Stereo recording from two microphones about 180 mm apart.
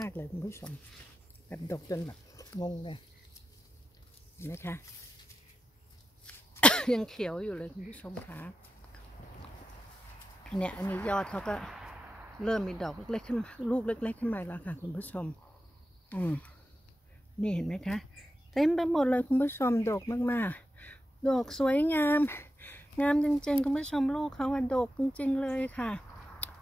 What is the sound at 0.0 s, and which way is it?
Speech, 10° left (ahead or behind).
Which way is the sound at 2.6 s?
30° left (ahead or behind).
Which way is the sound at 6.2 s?
5° left (ahead or behind).